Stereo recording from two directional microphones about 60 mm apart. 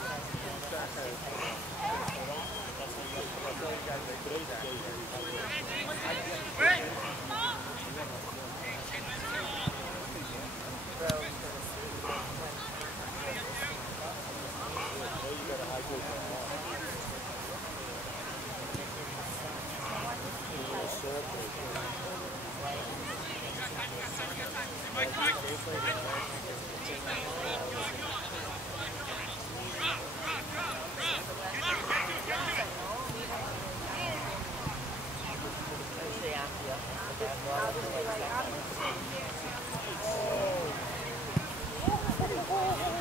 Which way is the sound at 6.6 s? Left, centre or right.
Right.